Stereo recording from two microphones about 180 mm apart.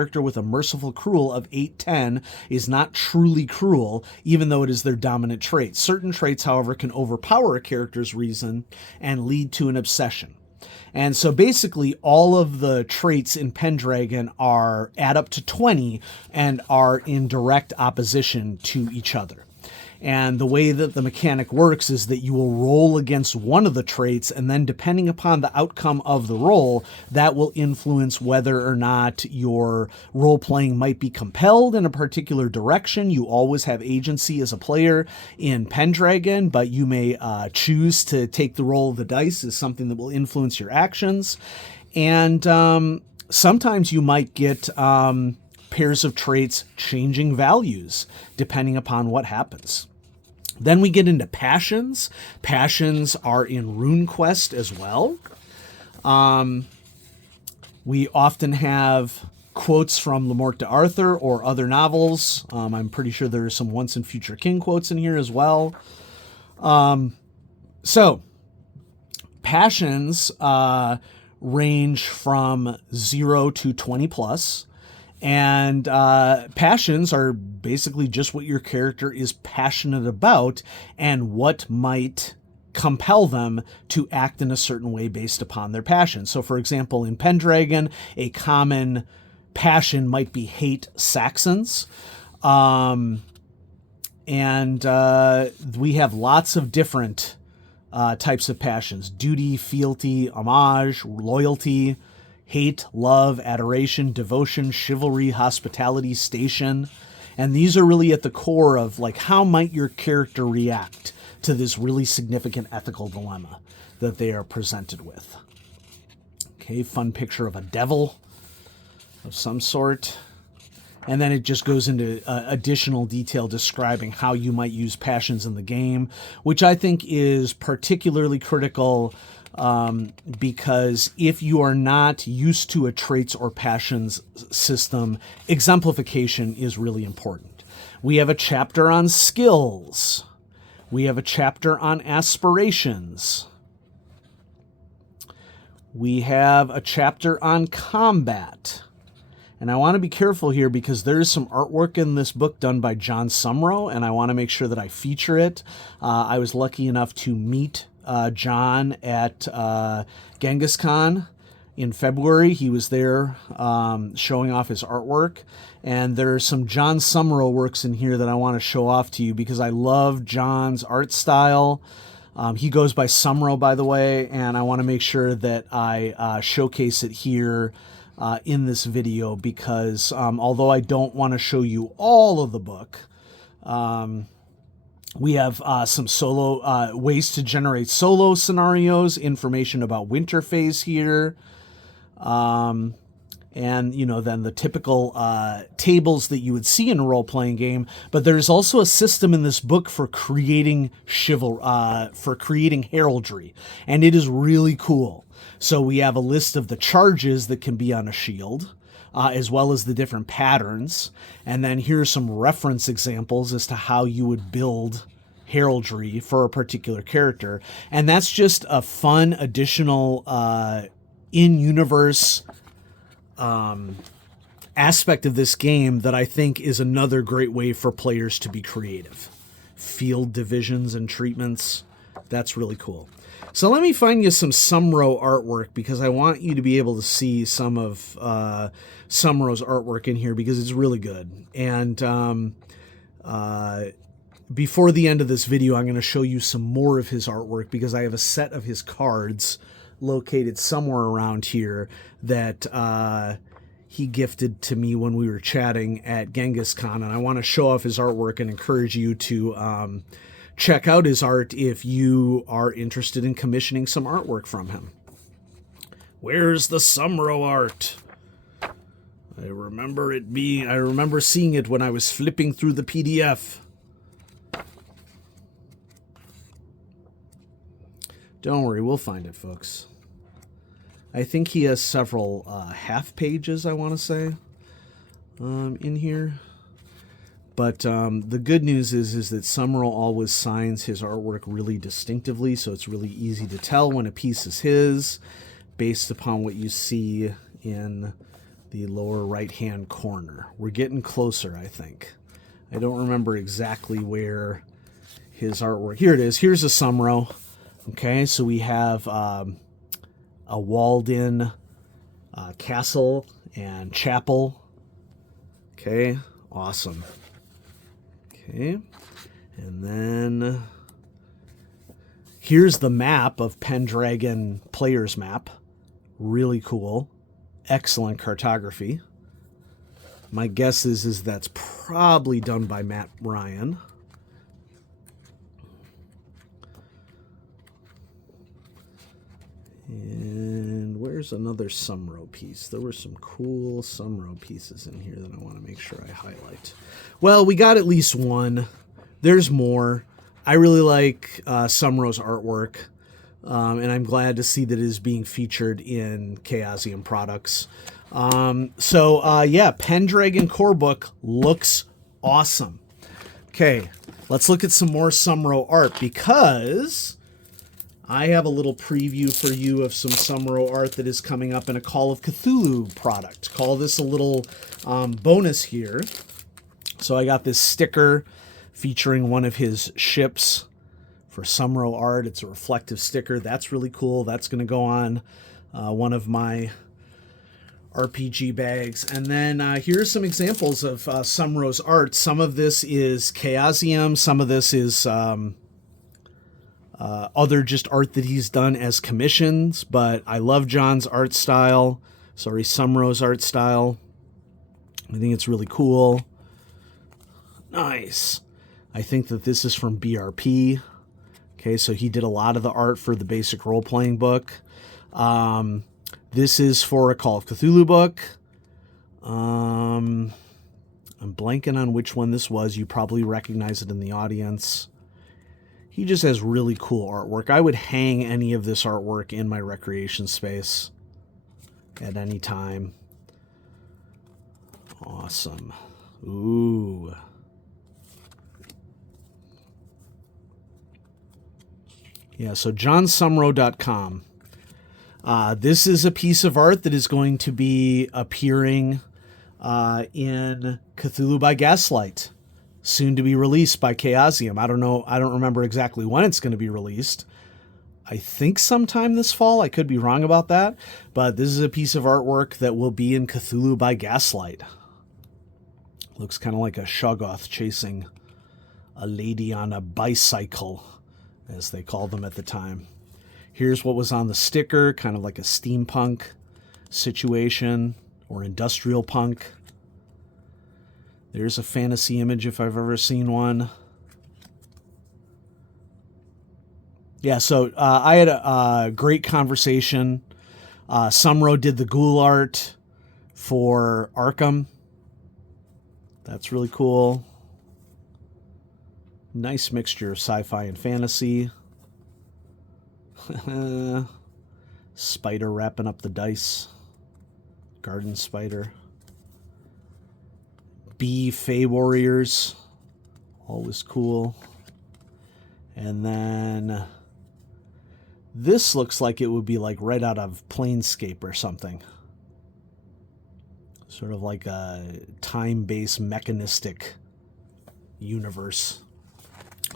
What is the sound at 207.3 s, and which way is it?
Speech, 35° left (ahead or behind).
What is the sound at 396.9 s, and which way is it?
Speech, 40° left (ahead or behind).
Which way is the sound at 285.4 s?
45° left (ahead or behind).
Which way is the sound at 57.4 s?
30° left (ahead or behind).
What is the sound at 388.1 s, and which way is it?
Speech, 45° left (ahead or behind).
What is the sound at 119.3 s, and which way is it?
Speech, 35° left (ahead or behind).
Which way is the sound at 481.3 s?
35° left (ahead or behind).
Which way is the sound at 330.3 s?
40° left (ahead or behind).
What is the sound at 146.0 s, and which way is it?
Speech, 30° left (ahead or behind).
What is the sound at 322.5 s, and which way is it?
Speech, 50° left (ahead or behind).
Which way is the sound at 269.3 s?
40° left (ahead or behind).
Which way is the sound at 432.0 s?
40° left (ahead or behind).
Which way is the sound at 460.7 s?
40° left (ahead or behind).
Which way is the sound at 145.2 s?
30° left (ahead or behind).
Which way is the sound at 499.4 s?
35° left (ahead or behind).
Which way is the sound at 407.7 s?
40° left (ahead or behind).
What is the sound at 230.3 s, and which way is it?
Speech, 45° left (ahead or behind).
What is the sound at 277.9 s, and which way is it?
Speech, 45° left (ahead or behind).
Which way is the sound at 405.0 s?
40° left (ahead or behind).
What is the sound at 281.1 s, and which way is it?
Speech, 45° left (ahead or behind).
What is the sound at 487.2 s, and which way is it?
Speech, 35° left (ahead or behind).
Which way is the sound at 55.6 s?
45° left (ahead or behind).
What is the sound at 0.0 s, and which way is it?
Speech, 35° left (ahead or behind).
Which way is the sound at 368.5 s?
45° left (ahead or behind).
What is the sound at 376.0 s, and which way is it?
Speech, 25° left (ahead or behind).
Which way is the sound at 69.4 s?
30° left (ahead or behind).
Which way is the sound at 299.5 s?
45° left (ahead or behind).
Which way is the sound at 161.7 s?
30° left (ahead or behind).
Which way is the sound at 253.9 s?
50° left (ahead or behind).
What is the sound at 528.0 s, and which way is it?
Speech, 40° left (ahead or behind).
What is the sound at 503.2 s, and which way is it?
Speech, 40° left (ahead or behind).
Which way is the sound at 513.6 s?
35° left (ahead or behind).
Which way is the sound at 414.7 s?
35° left (ahead or behind).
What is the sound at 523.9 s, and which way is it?
Speech, 35° left (ahead or behind).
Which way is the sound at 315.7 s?
50° left (ahead or behind).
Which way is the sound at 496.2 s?
40° left (ahead or behind).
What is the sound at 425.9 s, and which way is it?
Speech, 40° left (ahead or behind).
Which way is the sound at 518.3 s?
35° left (ahead or behind).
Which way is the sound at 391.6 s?
55° left (ahead or behind).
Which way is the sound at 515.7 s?
35° left (ahead or behind).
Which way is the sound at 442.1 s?
35° left (ahead or behind).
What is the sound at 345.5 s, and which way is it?
Speech, 50° left (ahead or behind).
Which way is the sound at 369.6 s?
50° left (ahead or behind).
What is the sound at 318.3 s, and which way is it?
Speech, 50° left (ahead or behind).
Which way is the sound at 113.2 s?
35° left (ahead or behind).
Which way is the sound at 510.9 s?
35° left (ahead or behind).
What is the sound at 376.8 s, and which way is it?
Speech, 40° left (ahead or behind).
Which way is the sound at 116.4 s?
30° left (ahead or behind).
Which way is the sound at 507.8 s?
35° left (ahead or behind).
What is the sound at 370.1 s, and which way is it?
Speech, 35° left (ahead or behind).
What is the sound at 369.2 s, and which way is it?
Speech, 30° left (ahead or behind).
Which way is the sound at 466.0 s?
35° left (ahead or behind).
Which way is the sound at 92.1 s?
30° left (ahead or behind).